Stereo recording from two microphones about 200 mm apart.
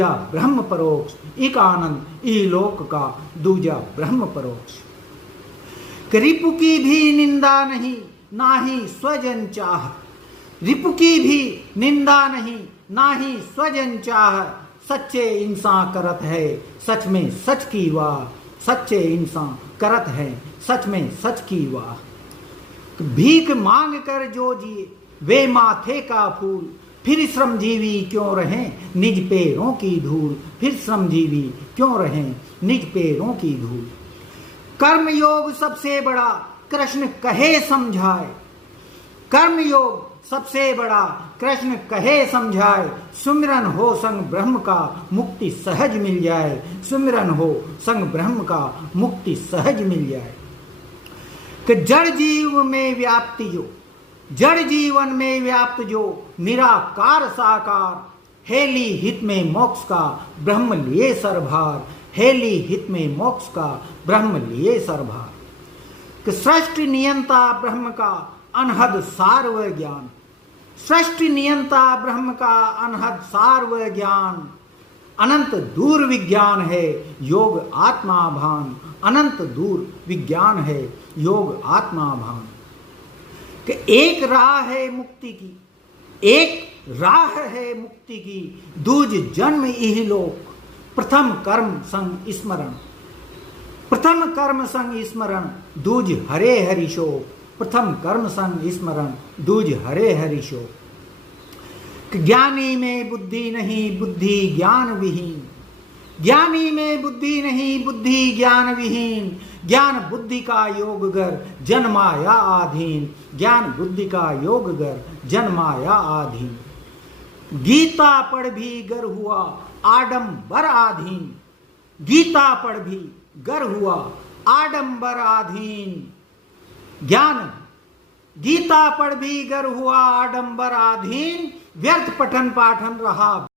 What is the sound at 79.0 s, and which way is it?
Speech, 40° left (ahead or behind).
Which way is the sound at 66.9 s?
40° left (ahead or behind).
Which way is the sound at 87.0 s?
45° left (ahead or behind).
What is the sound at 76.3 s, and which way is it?
Speech, 40° left (ahead or behind).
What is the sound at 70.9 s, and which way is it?
Speech, 40° left (ahead or behind).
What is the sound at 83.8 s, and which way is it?
A woman's voice, 45° left (ahead or behind).